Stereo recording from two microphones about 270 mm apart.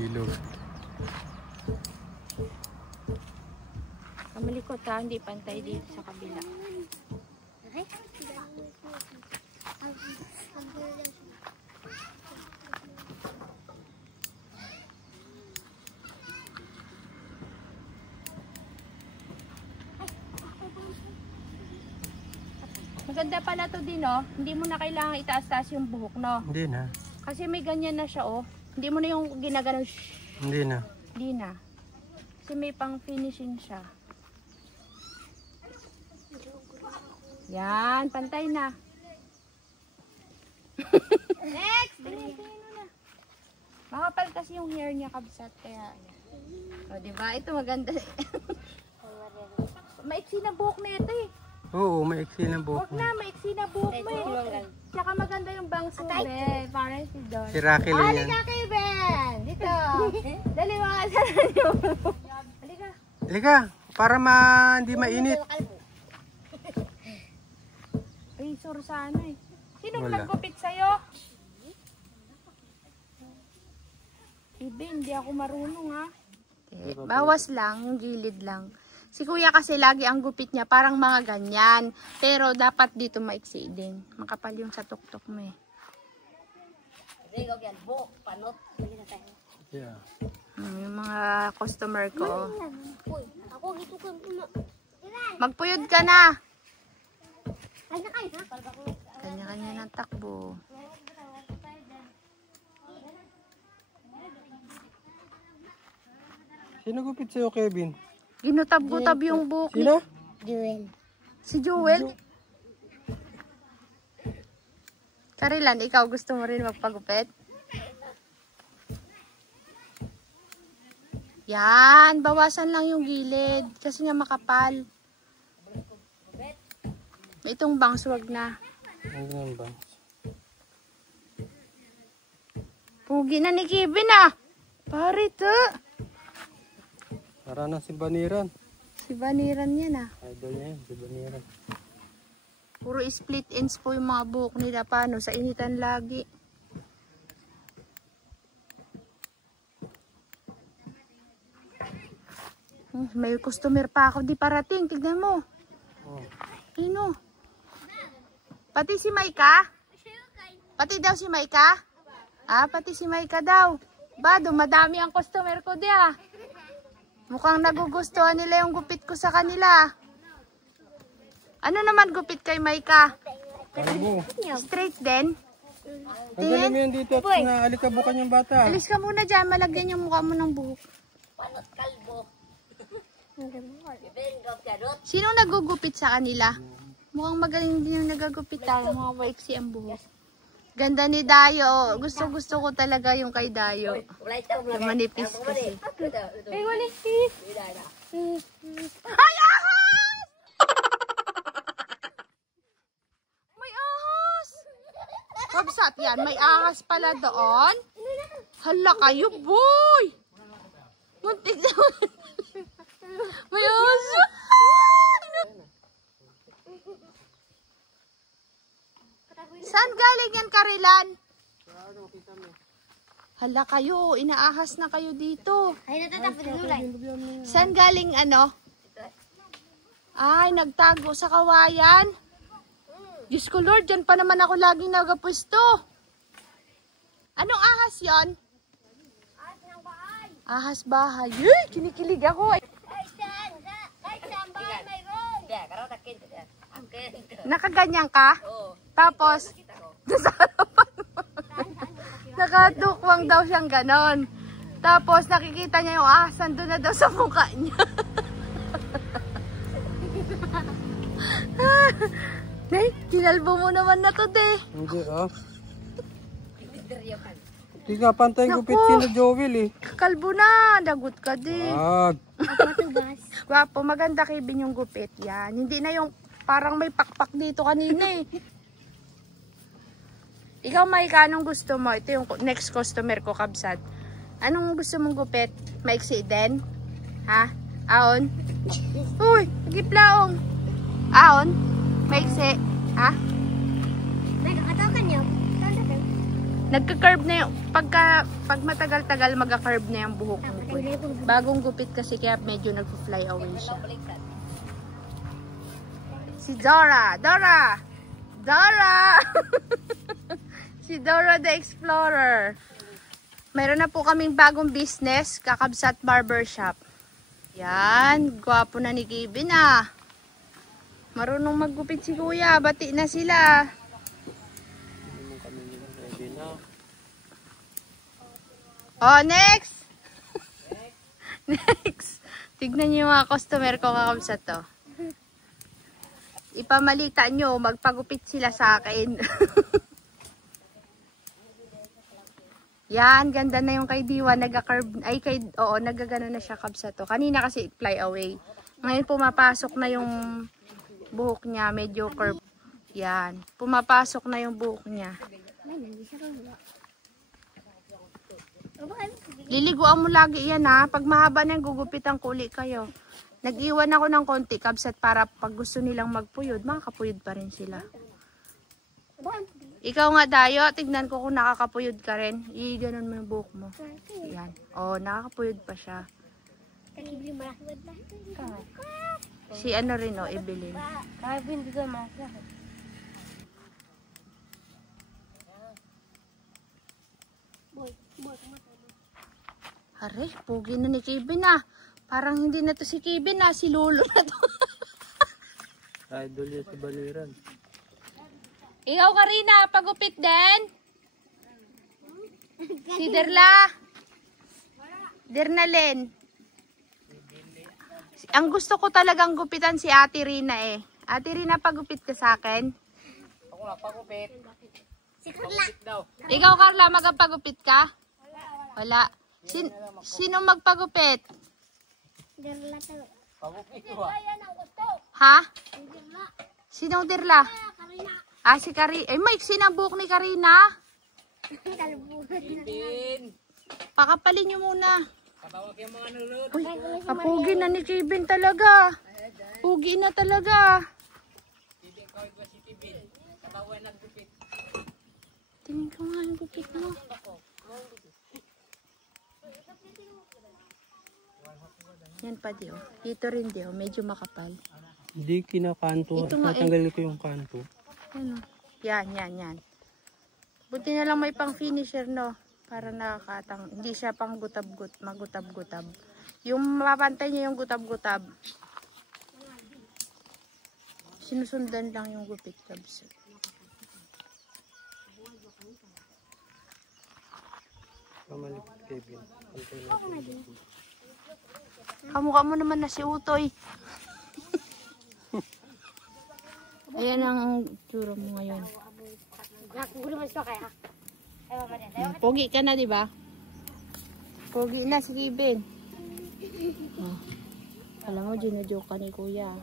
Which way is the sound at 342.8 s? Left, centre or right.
Centre.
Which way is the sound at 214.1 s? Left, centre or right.
Centre.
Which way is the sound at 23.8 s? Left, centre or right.
Centre.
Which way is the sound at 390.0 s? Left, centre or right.
Centre.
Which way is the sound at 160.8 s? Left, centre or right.
Centre.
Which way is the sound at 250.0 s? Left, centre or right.
Centre.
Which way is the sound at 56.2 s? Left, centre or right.
Centre.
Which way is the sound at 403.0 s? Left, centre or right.
Centre.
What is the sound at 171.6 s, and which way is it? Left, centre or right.
A child's voice, centre.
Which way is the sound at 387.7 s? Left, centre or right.
Right.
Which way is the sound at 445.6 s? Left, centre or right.
Centre.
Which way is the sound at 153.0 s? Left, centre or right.
Centre.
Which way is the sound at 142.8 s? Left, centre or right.
Centre.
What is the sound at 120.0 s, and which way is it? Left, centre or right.
Chop, left.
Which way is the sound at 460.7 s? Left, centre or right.
Centre.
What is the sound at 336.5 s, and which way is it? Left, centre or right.
A woman's voice, centre.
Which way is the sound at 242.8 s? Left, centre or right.
Centre.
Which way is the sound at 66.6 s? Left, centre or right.
Centre.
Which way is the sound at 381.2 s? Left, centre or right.
Centre.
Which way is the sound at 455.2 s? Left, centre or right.
Right.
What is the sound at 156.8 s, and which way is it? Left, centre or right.
A child's voice, centre.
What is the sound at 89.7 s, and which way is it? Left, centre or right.
Speech, centre.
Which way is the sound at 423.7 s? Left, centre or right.
Centre.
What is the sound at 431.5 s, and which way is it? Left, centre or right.
Speech, right.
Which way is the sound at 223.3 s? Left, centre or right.
Right.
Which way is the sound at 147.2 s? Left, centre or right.
Centre.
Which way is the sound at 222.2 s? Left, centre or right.
Centre.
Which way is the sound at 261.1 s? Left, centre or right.
Centre.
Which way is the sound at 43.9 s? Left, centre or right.
Centre.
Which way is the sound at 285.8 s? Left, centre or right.
Centre.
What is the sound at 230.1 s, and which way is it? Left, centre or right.
A woman's voice, right.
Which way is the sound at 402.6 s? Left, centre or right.
Right.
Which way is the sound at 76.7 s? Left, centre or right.
Centre.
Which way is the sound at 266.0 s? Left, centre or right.
Centre.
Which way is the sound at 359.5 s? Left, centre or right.
Centre.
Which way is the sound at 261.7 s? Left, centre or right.
Centre.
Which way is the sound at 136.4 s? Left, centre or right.
Centre.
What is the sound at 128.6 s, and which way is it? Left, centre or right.
Music, left.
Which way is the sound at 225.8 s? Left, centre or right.
Left.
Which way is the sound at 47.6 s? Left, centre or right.
Centre.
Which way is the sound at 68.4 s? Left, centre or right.
Centre.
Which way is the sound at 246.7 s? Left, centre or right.
Centre.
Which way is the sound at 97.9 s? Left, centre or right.
Centre.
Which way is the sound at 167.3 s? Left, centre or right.
Centre.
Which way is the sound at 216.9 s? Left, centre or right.
Centre.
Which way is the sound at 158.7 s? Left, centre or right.
Centre.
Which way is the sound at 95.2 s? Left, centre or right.
Centre.